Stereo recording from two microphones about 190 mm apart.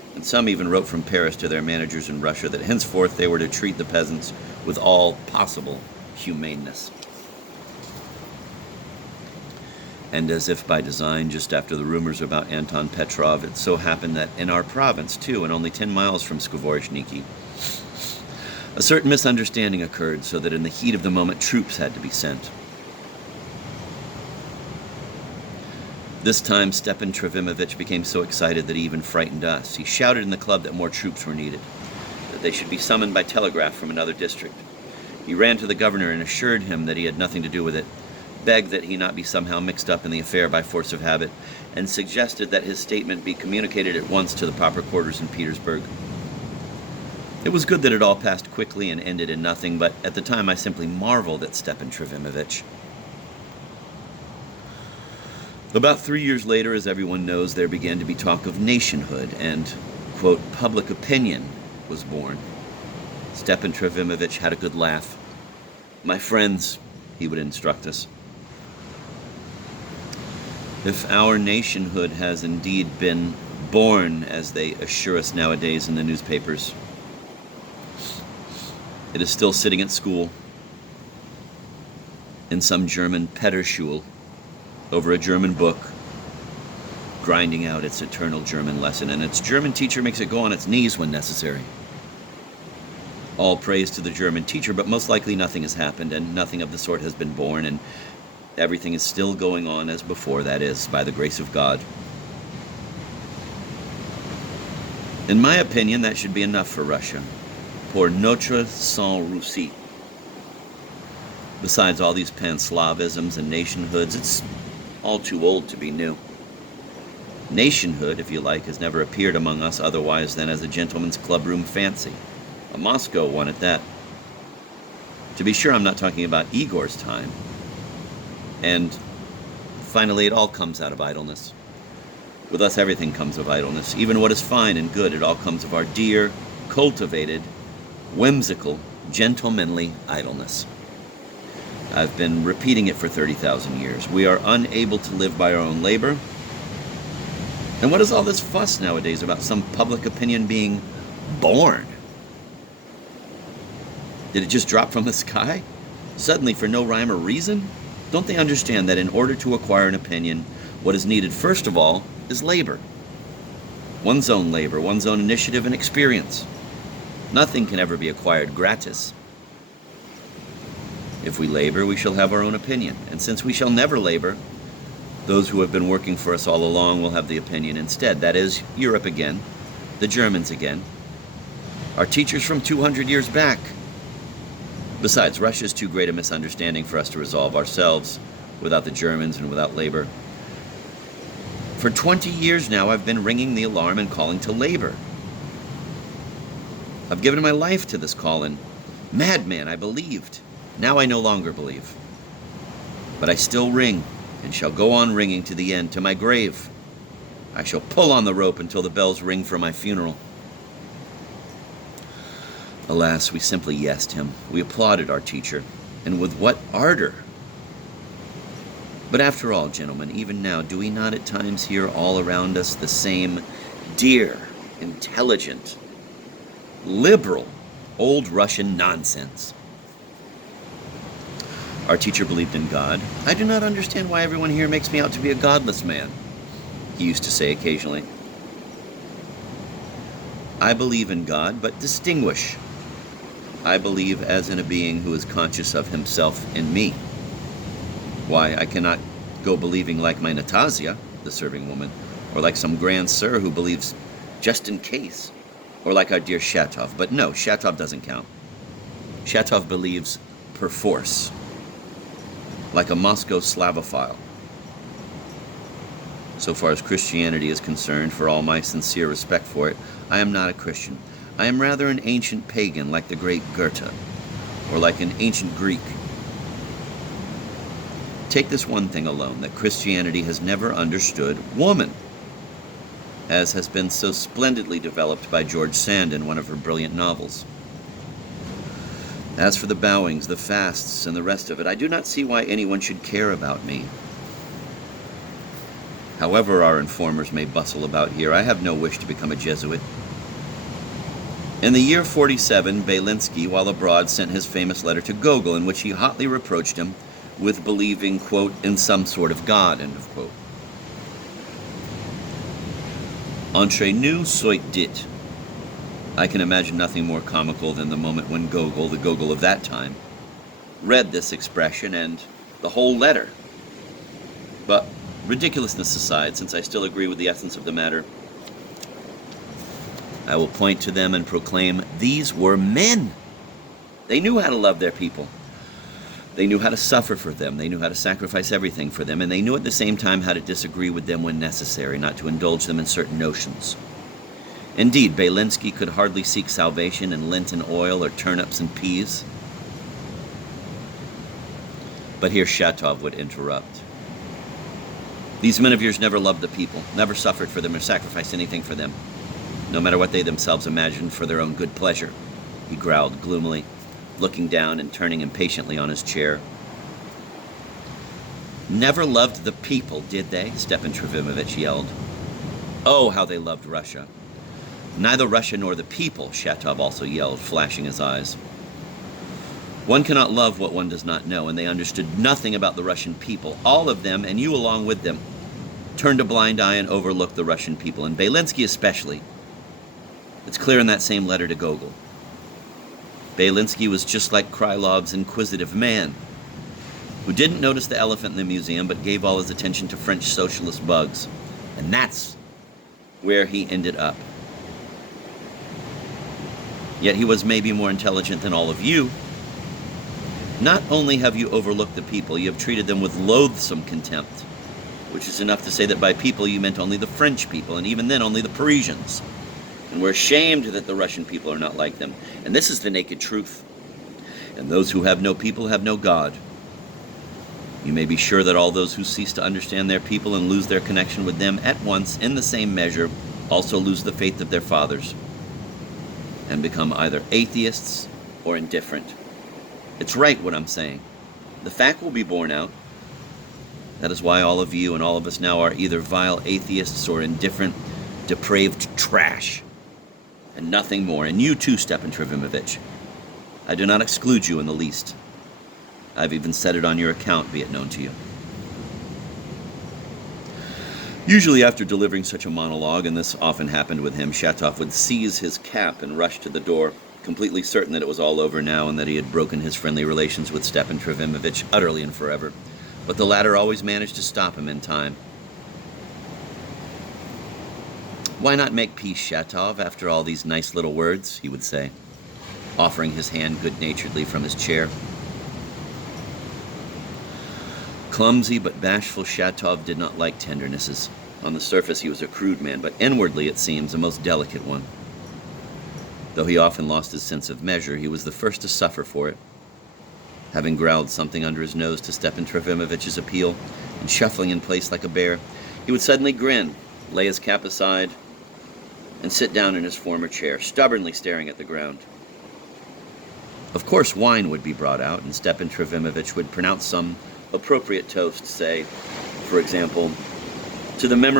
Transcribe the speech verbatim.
and some even wrote from Paris to their managers in Russia that henceforth they were to treat the peasants with all possible humaneness. And as if by design, just after the rumors about Anton Petrov, it so happened that in our province, too, and only ten miles from Skvoreshniki, a certain misunderstanding occurred, so that in the heat of the moment, troops had to be sent. This time, Stepan Trofimovich became so excited that he even frightened us. He shouted in the club that more troops were needed, that they should be summoned by telegraph from another district. He ran to the governor and assured him that he had nothing to do with it, begged that he not be somehow mixed up in the affair by force of habit, and suggested that his statement be communicated at once to the proper quarters in Petersburg. It was good that it all passed quickly and ended in nothing, but at the time I simply marveled at Stepan Trofimovich. About three years later, as everyone knows, there began to be talk of nationhood, and, quote, public opinion was born. Stepan Trofimovich had a good laugh. "My friends," he would instruct us, "if our nationhood has indeed been born, as they assure us nowadays in the newspapers, it is still sitting at school in some German Petterschule over a German book, grinding out its eternal German lesson, and its German teacher makes it go on its knees when necessary. All praise to the German teacher, but most likely nothing has happened, and nothing of the sort has been born, and everything is still going on as before, that is, by the grace of God. In my opinion, that should be enough for Russia. Pour notre sang Russie. Besides all these pan-Slavisms and nationhoods, it's all too old to be new. Nationhood, if you like, has never appeared among us otherwise than as a gentleman's clubroom fancy. A Moscow one at that. To be sure, I'm not talking about Igor's time. And finally, it all comes out of idleness. With us, everything comes of idleness. Even what is fine and good, it all comes of our dear, cultivated, whimsical, gentlemanly idleness. I've been repeating it for thirty thousand years. We are unable to live by our own labor. And what is all this fuss nowadays about some public opinion being born? Did it just drop from the sky? Suddenly for no rhyme or reason? Don't they understand that in order to acquire an opinion, what is needed first of all is labor? One's own labor, one's own initiative and experience. Nothing can ever be acquired gratis. If we labor, we shall have our own opinion. And since we shall never labor, those who have been working for us all along will have the opinion instead. That is, Europe again, the Germans again, our teachers from two hundred years back. Besides, Russia is too great a misunderstanding for us to resolve ourselves without the Germans and without labor. For twenty years now, I've been ringing the alarm and calling to labor. I've given my life to this call, and madman, I believed. Now I no longer believe. But I still ring, and shall go on ringing to the end, to my grave. I shall pull on the rope until the bells ring for my funeral. Alas, we simply yesed him. We applauded our teacher, and with what ardor! But after all, gentlemen, even now, do we not at times hear all around us the same dear, intelligent, liberal, old Russian nonsense? Our teacher believed in God. I do not understand why everyone here makes me out to be a godless man, he used to say occasionally. I believe in God, but distinguish. I believe as in a being who is conscious of himself in me. Why, I cannot go believing like my Natasya, the serving woman, or like some grand sir who believes just in case, or like our dear Shatov. But no, Shatov doesn't count. Shatov believes perforce, like a Moscow Slavophile. So far as Christianity is concerned, for all my sincere respect for it, I am not a Christian. I am rather an ancient pagan like the great Goethe, or like an ancient Greek. Take this one thing alone, that Christianity has never understood woman, as has been so splendidly developed by George Sand in one of her brilliant novels. As for the bowings, the fasts, and the rest of it, I do not see why anyone should care about me. However our informers may bustle about here, I have no wish to become a Jesuit. In the year forty-seven, Belinsky, while abroad, sent his famous letter to Gogol, in which he hotly reproached him with believing, quote, in some sort of God, end of quote. Entre nous soit dit. I can imagine nothing more comical than the moment when Gogol, the Gogol of that time, read this expression and the whole letter. But ridiculousness aside, since I still agree with the essence of the matter, I will point to them and proclaim these were men. They knew how to love their people. They knew how to suffer for them. They knew how to sacrifice everything for them. And they knew at the same time how to disagree with them when necessary, not to indulge them in certain notions. Indeed, Belinsky could hardly seek salvation in lint and oil or turnips and peas. But here Shatov would interrupt. These men of yours never loved the people, never suffered for them or sacrificed anything for them, no matter what they themselves imagined for their own good pleasure, he growled gloomily, looking down and turning impatiently on his chair. Never loved the people, did they? Stepan Trofimovich yelled. Oh, how they loved Russia. Neither Russia nor the people, Shatov also yelled, flashing his eyes. One cannot love what one does not know, and they understood nothing about the Russian people. All of them, and you along with them, turned a blind eye and overlooked the Russian people, and Belinsky especially. It's clear in that same letter to Gogol. Belinsky was just like Krylov's inquisitive man, who didn't notice the elephant in the museum but gave all his attention to French socialist bugs. And that's where he ended up. Yet he was maybe more intelligent than all of you. Not only have you overlooked the people, you have treated them with loathsome contempt, which is enough to say that by people you meant only the French people, and even then only the Parisians. And we're ashamed that the Russian people are not like them. And this is the naked truth. And those who have no people have no God. You may be sure that all those who cease to understand their people and lose their connection with them at once, in the same measure, also lose the faith of their fathers and become either atheists or indifferent. It's right what I'm saying. The fact will be borne out. That is why all of you and all of us now are either vile atheists or indifferent, depraved trash, and nothing more. And you too, Stepan Trofimovich. I do not exclude you in the least. I've even said it on your account, be it known to you. Usually after delivering such a monologue, and this often happened with him, Shatov would seize his cap and rush to the door, completely certain that it was all over now and that he had broken his friendly relations with Stepan Trofimovich utterly and forever. But the latter always managed to stop him in time. Why not make peace, Shatov, after all these nice little words, he would say, offering his hand good-naturedly from his chair. Clumsy but bashful Shatov did not like tendernesses. On the surface he was a crude man, but inwardly, it seems, a most delicate one. Though he often lost his sense of measure, he was the first to suffer for it, having growled something under his nose to Stepan Trofimovich's appeal, and shuffling in place like a bear, he would suddenly grin, lay his cap aside, and sit down in his former chair, stubbornly staring at the ground. Of course, wine would be brought out, and Stepan Trofimovich would pronounce some appropriate toast, say, for example, to the memory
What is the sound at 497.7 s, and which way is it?
Speech, 60° right (ahead or behind).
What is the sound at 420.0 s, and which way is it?
Speech, 55° right (ahead or behind).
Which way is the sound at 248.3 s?
60° right (ahead or behind).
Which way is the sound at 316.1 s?
60° right (ahead or behind).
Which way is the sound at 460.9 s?
60° right (ahead or behind).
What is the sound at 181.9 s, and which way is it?
Speech, 55° right (ahead or behind).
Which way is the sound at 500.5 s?
60° right (ahead or behind).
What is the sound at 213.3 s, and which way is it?
Speech, 60° right (ahead or behind).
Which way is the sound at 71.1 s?
60° right (ahead or behind).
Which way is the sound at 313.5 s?
60° right (ahead or behind).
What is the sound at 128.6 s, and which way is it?
Speech, 55° right (ahead or behind).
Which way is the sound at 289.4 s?
60° right (ahead or behind).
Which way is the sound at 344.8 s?
60° right (ahead or behind).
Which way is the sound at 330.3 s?
65° right (ahead or behind).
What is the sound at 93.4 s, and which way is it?
Speech, 55° right (ahead or behind).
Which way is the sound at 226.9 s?
60° right (ahead or behind).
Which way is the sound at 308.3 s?
55° right (ahead or behind).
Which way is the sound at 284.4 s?
55° right (ahead or behind).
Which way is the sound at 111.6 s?
55° right (ahead or behind).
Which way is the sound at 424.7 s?
60° right (ahead or behind).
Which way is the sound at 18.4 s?
60° right (ahead or behind).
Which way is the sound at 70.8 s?
60° right (ahead or behind).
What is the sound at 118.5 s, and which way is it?
Speech, 55° right (ahead or behind).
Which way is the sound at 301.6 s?
55° right (ahead or behind).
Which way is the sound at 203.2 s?
55° right (ahead or behind).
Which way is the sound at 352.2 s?
65° right (ahead or behind).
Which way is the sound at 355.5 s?
60° right (ahead or behind).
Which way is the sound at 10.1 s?
60° right (ahead or behind).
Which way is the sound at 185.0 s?
60° right (ahead or behind).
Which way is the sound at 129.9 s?
60° right (ahead or behind).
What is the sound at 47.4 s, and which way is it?
Speech, 60° right (ahead or behind).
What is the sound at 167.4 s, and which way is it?
Speech, 60° right (ahead or behind).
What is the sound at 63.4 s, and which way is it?
Speech, 55° right (ahead or behind).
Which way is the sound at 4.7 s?
65° right (ahead or behind).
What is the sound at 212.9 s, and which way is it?
Speech, 60° right (ahead or behind).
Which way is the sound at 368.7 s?
60° right (ahead or behind).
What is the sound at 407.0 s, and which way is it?
Speech, 60° right (ahead or behind).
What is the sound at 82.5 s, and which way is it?
Speech, 55° right (ahead or behind).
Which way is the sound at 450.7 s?
55° right (ahead or behind).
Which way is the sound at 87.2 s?
55° right (ahead or behind).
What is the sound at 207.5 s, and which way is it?
Speech, 55° right (ahead or behind).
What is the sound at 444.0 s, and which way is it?
Speech, 55° right (ahead or behind).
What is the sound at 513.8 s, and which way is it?
Speech, 55° right (ahead or behind).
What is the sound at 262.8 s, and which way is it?
Speech, 60° right (ahead or behind).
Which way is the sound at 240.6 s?
60° right (ahead or behind).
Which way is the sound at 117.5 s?
55° right (ahead or behind).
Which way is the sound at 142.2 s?
55° right (ahead or behind).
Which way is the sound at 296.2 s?
60° right (ahead or behind).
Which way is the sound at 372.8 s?
60° right (ahead or behind).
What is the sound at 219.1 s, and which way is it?
Speech, 60° right (ahead or behind).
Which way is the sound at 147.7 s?
55° right (ahead or behind).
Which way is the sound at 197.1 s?
60° right (ahead or behind).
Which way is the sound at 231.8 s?
60° right (ahead or behind).